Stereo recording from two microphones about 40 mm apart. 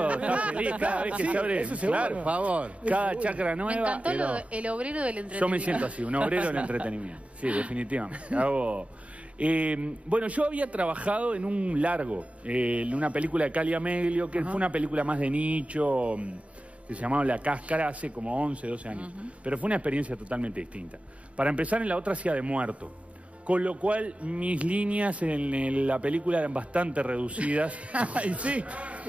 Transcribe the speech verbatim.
Está feliz cada vez que sí, se abre. Claro, por favor. Cada chacra nueva. Me encantó pero... lo, el obrero del entretenimiento. Yo me siento así, un obrero del entretenimiento. Sí, definitivamente. Hago... Eh, bueno, yo había trabajado en un largo, eh, en una película de Cali Ameglio, que uh-huh. fue una película más de nicho, que se llamaba La Cáscara, hace como once, doce años. Uh-huh. Pero fue una experiencia totalmente distinta. Para empezar, en la otra hacía de muerto. Con lo cual, mis líneas en, en la película eran bastante reducidas. Y sí.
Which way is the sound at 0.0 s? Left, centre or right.
Right.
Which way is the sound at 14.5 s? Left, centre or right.
Right.